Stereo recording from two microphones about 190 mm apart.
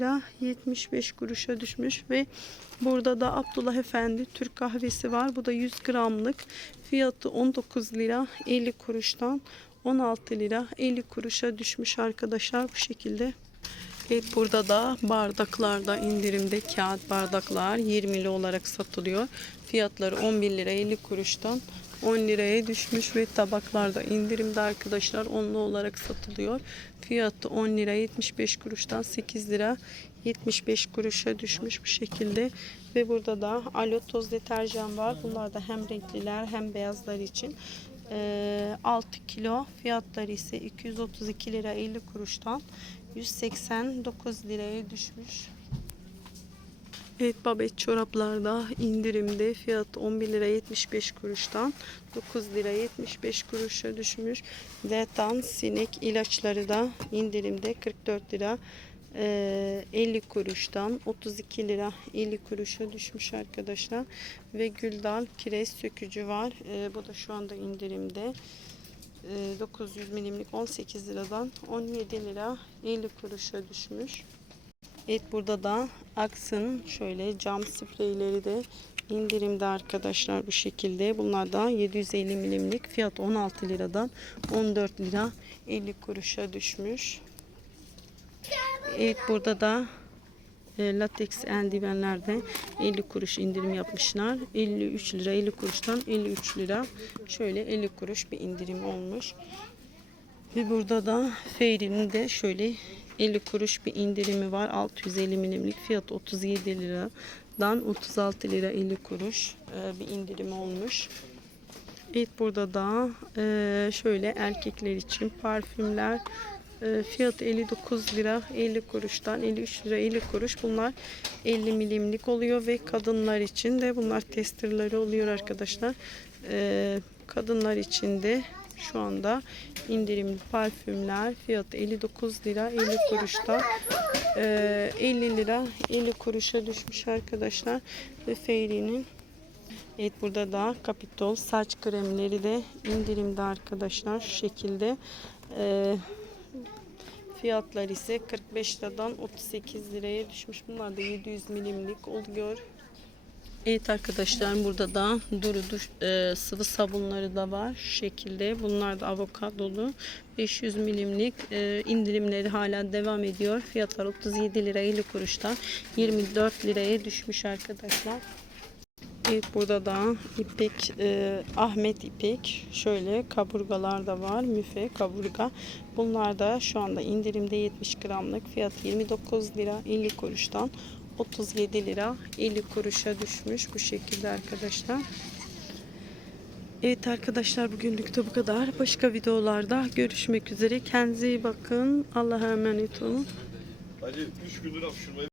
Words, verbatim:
yetmiş beş kuruşa düşmüş ve burada da Abdullah Efendi Türk kahvesi var. Bu da yüz gramlık. Fiyatı on dokuz lira elli kuruştan on altı lira elli kuruşa düşmüş arkadaşlar, bu şekilde. Evet, burada da bardaklarda indirimde kağıt bardaklar yirmili olarak satılıyor. Fiyatları on bir lira elli kuruştan on liraya düşmüş ve tabaklarda indirimde arkadaşlar, onlu olarak satılıyor. Fiyatı on lira yetmiş beş kuruştan sekiz lira yetmiş beş kuruşa düşmüş bu şekilde. Ve burada da alo toz deterjan var. Bunlar da hem renkliler hem beyazlar için. altı kilo, fiyatları ise iki yüz otuz iki lira elli kuruştan yüz seksen dokuz liraya düşmüş. Evet, babet çoraplarda indirimde, fiyatı on bir lira yetmiş beş kuruştan dokuz lira yetmiş beş kuruşa düşmüş. Zetan sinek ilaçları da indirimde kırk dört lira elli kuruştan otuz iki lira elli kuruşa düşmüş arkadaşlar. Ve Güldal kireç sökücü var. Bu da şu anda indirimde. dokuz yüz milimlik on sekiz liradan on yedi lira elli kuruşa düşmüş. Evet, burada da Aks'ın şöyle cam spreyleri de indirimde arkadaşlar, bu şekilde. Bunlar da yedi yüz elli milimlik, fiyat on altı liradan on dört lira elli kuruşa düşmüş. Evet, burada da e, lateks eldivenlerde elli kuruş indirim yapmışlar. elli üç lira elli kuruştan elli üç lira şöyle elli kuruş bir indirim olmuş. Ve burada da Fairy'nin de şöyle elli kuruş bir indirimi var. altı yüz elli milimlik, fiyat otuz yedi liradan otuz altı lira elli kuruş e, bir indirim olmuş. Evet, burada da e, şöyle erkekler için parfümler. Fiyatı elli dokuz lira elli kuruştan elli üç lira elli kuruş. Bunlar elli milimlik oluyor ve kadınlar için de bunlar testerleri oluyor arkadaşlar. Ee, kadınlar için de şu anda indirimli parfümler, fiyatı elli dokuz lira elli kuruştan e, elli lira elli kuruşa düşmüş arkadaşlar. Ve Fairy'nin evet, burada da Capitol saç kremleri de indirimde arkadaşlar, şu şekilde. Ee, Fiyatlar ise kırk beş liradan otuz sekiz liraya düşmüş. Bunlar da yedi yüz milimlik oluyor. Evet arkadaşlar, burada da Duru duş, e, sıvı sabunları da var. Şu şekilde. Bunlar da avokadolu. beş yüz milimlik e, indirimleri hala devam ediyor. Fiyatlar otuz yedi lira elli kuruştan yirmi dört liraya düşmüş arkadaşlar. Evet, burada da ipek, e, Ahmet İpek şöyle kaburgalar da var, müfe kaburga. Bunlar da şu anda indirimde yetmiş gramlık, fiyat yirmi dokuz lira elli kuruştan otuz yedi lira elli kuruşa düşmüş bu şekilde arkadaşlar. Evet arkadaşlar, bugünlük de bu kadar. Başka videolarda görüşmek üzere. Kendinize iyi bakın. Allah'a emanet olun. Hadi üç gündür hapşırmayı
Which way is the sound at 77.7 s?
25° right (ahead or behind).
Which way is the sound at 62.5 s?
20° left (ahead or behind).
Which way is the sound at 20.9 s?
20° left (ahead or behind).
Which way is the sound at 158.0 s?
Centre (ahead or behind).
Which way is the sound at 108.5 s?
10° right (ahead or behind).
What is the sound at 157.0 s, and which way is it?
Speech, 20° right (ahead or behind).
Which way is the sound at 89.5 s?
5° right (ahead or behind).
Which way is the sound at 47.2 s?
Centre (ahead or behind).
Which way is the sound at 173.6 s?
5° left (ahead or behind).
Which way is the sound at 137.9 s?
10° right (ahead or behind).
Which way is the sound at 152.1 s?
5° left (ahead or behind).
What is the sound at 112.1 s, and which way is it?
Speech, 5° left (ahead or behind).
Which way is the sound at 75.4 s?
Centre (ahead or behind).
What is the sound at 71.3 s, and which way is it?
Speech, 15° left (ahead or behind).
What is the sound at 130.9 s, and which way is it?
Speech, 15° left (ahead or behind).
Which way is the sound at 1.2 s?
Centre (ahead or behind).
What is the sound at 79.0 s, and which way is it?
Speech, 10° right (ahead or behind).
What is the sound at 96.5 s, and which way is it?
Speech, 5° left (ahead or behind).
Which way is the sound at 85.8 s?
5° right (ahead or behind).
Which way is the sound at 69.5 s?
10° left (ahead or behind).